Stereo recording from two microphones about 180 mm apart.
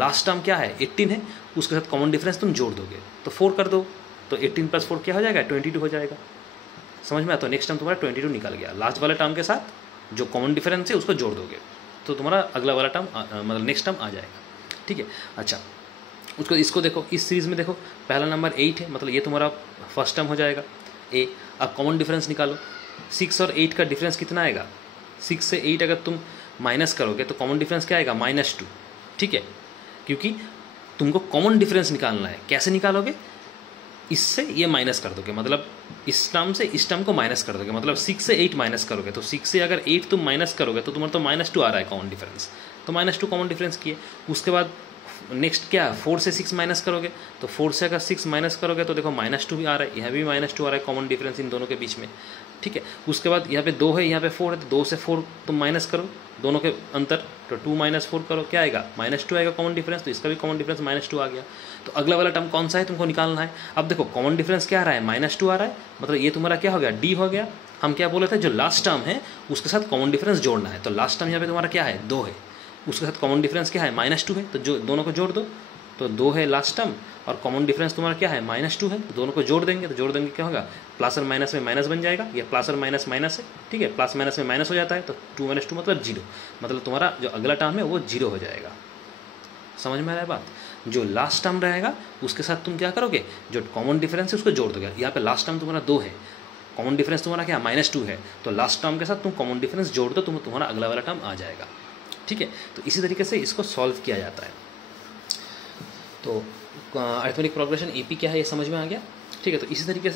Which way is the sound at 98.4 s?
15° right (ahead or behind).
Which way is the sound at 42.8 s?
10° right (ahead or behind).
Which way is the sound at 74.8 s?
15° right (ahead or behind).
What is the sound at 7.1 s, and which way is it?
Speech, 5° right (ahead or behind).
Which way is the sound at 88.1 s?
15° right (ahead or behind).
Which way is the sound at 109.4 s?
25° right (ahead or behind).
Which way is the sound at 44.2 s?
10° right (ahead or behind).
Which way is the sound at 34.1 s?
10° right (ahead or behind).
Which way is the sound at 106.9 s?
25° right (ahead or behind).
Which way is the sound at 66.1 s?
15° right (ahead or behind).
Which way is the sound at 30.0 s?
10° right (ahead or behind).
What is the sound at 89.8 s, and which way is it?
Speech, 5° right (ahead or behind).